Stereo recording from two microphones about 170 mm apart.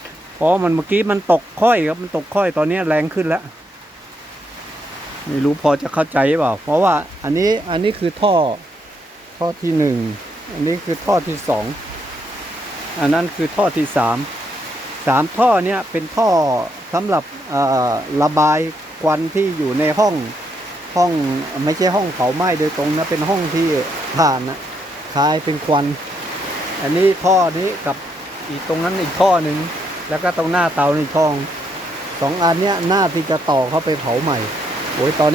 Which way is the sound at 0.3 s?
10° right (ahead or behind).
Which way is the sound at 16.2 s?
20° right (ahead or behind).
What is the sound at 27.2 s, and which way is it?
Speech, 20° right (ahead or behind).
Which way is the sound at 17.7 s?
20° right (ahead or behind).